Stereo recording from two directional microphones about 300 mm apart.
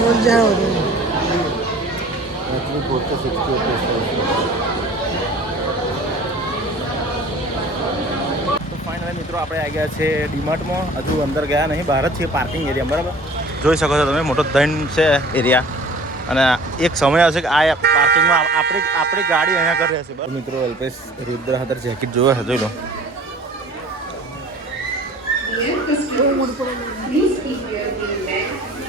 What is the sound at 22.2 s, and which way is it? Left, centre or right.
Speech, centre.